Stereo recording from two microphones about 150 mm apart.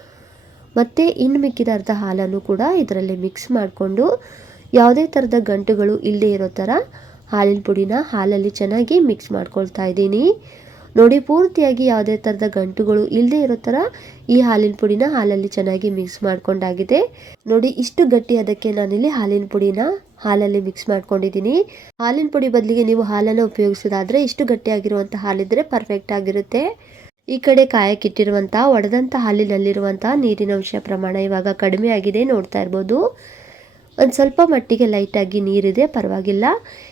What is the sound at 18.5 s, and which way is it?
Speech, 25° right (ahead or behind).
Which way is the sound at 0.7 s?
20° right (ahead or behind).